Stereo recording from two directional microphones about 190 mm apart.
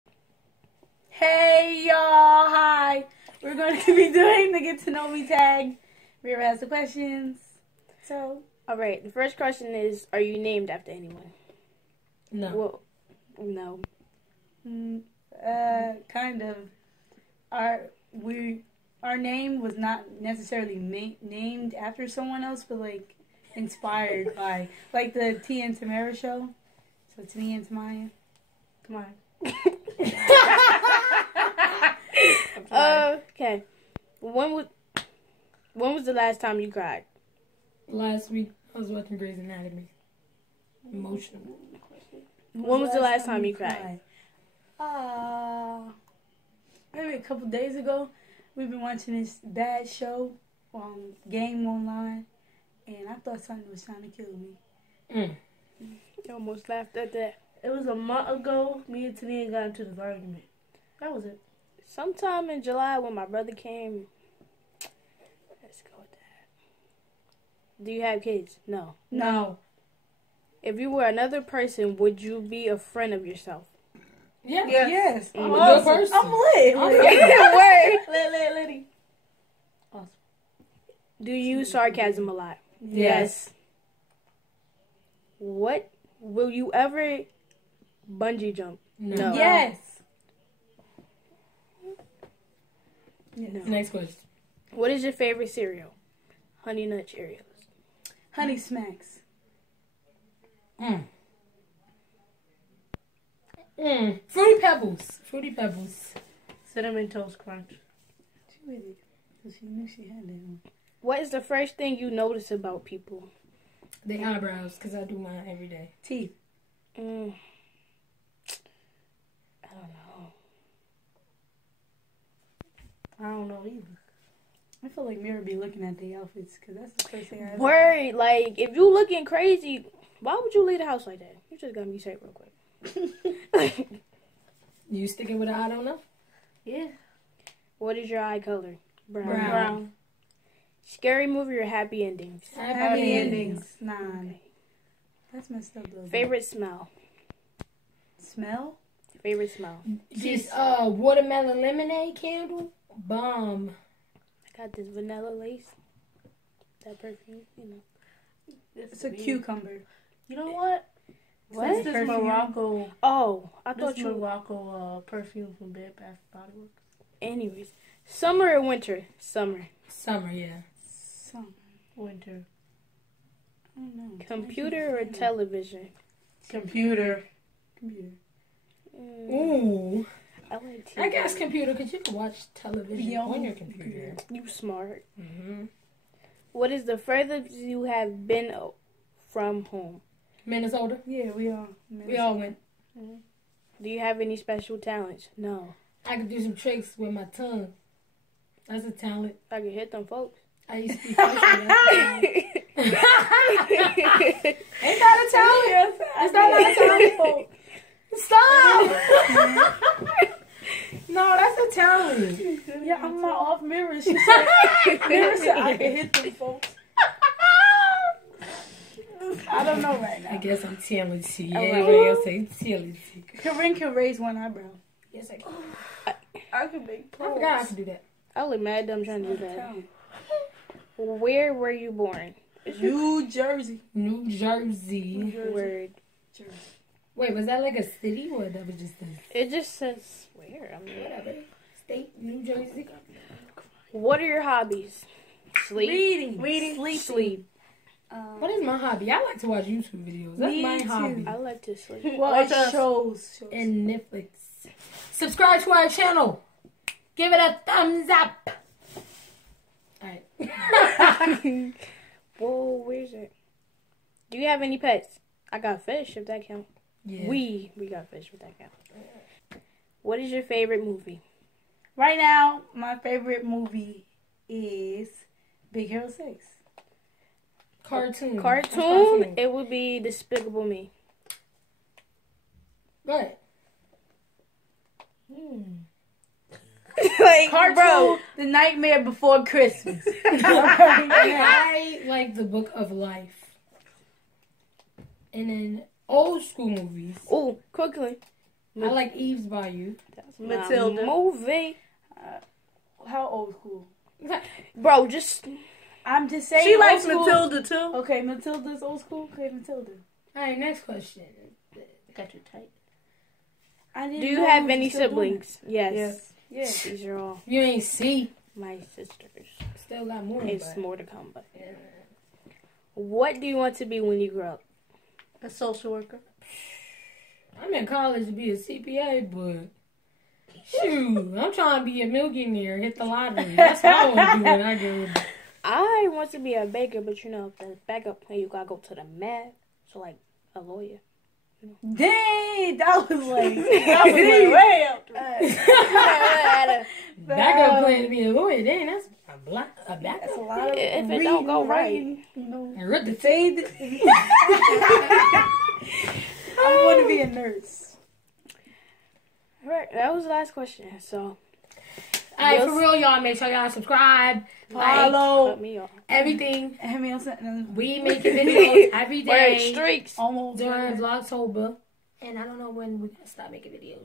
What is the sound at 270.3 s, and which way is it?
Speech, 5° right (ahead or behind).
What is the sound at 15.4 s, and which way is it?
Speech, 20° right (ahead or behind).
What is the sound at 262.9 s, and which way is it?
Speech, 5° right (ahead or behind).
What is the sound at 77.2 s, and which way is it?
Speech, 10° right (ahead or behind).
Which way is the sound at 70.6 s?
5° right (ahead or behind).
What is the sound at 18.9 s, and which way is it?
A woman's voice, 15° right (ahead or behind).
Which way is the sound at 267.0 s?
15° left (ahead or behind).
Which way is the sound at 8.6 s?
10° right (ahead or behind).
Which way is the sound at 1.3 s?
20° right (ahead or behind).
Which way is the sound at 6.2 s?
25° right (ahead or behind).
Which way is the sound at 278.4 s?
10° right (ahead or behind).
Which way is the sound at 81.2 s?
5° right (ahead or behind).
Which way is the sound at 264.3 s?
5° right (ahead or behind).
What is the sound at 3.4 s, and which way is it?
Speech, 20° right (ahead or behind).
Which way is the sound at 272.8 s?
15° right (ahead or behind).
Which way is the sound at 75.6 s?
20° left (ahead or behind).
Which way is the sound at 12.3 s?
15° left (ahead or behind).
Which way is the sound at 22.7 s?
15° right (ahead or behind).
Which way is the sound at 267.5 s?
5° right (ahead or behind).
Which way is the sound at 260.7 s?
10° left (ahead or behind).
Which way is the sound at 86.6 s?
10° right (ahead or behind).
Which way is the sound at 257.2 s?
15° left (ahead or behind).